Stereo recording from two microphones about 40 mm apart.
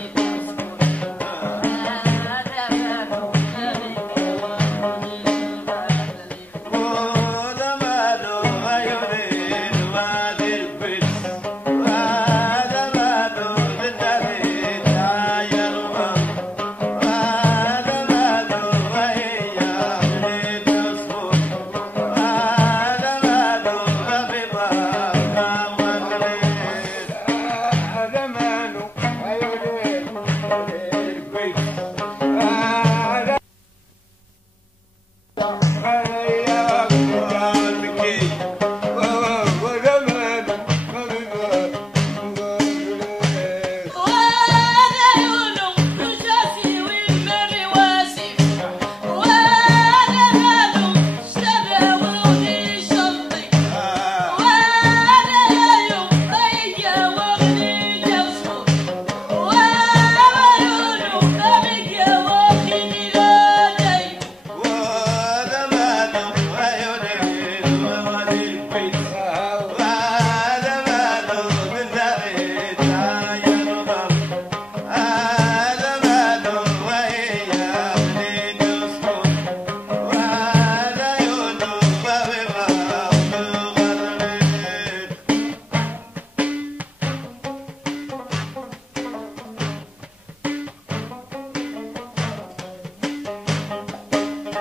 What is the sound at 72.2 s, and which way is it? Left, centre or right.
Music, right.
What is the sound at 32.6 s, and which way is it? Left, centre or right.
Music, left.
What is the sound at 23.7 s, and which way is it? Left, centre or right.
Music, left.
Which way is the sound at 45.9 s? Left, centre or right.
Right.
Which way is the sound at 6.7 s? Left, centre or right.
Left.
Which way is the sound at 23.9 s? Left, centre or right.
Left.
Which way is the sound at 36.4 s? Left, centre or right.
Centre.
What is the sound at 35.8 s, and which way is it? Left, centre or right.
Music, left.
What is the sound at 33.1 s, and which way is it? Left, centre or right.
Music, left.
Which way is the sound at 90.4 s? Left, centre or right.
Right.